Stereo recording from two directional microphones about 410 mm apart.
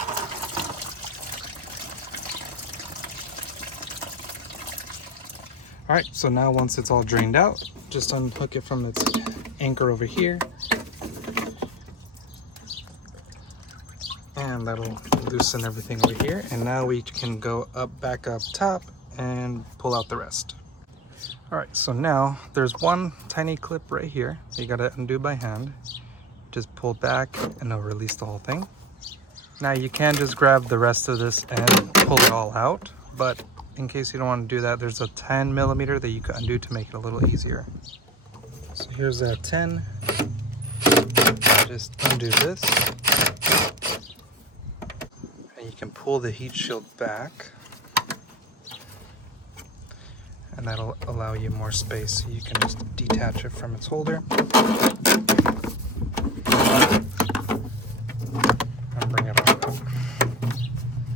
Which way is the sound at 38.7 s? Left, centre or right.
Centre.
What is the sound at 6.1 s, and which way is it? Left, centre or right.
Speech, centre.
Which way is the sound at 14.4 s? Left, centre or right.
Centre.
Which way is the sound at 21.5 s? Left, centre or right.
Centre.